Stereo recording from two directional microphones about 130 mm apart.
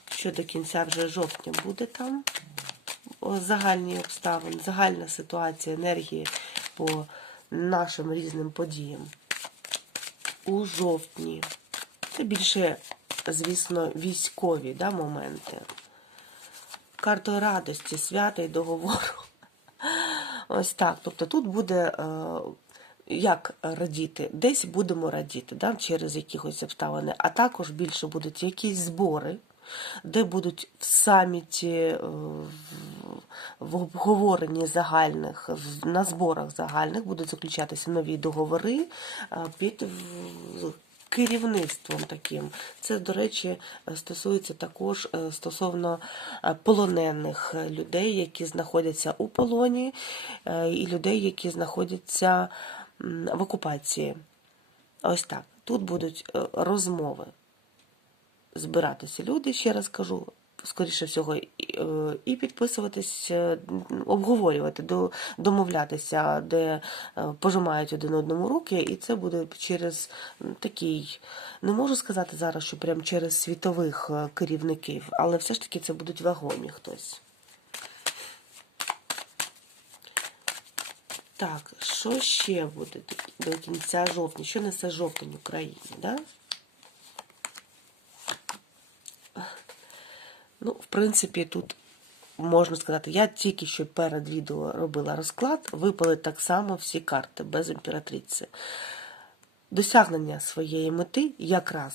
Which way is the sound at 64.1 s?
50° left (ahead or behind).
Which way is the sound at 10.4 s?
65° left (ahead or behind).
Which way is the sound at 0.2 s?
55° left (ahead or behind).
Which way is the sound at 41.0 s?
45° left (ahead or behind).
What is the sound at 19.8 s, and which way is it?
Gasp, 40° left (ahead or behind).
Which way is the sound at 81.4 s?
50° left (ahead or behind).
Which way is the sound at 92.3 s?
55° left (ahead or behind).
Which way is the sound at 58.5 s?
40° left (ahead or behind).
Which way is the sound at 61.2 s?
45° left (ahead or behind).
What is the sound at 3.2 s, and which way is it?
Speech, 45° left (ahead or behind).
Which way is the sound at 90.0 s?
45° left (ahead or behind).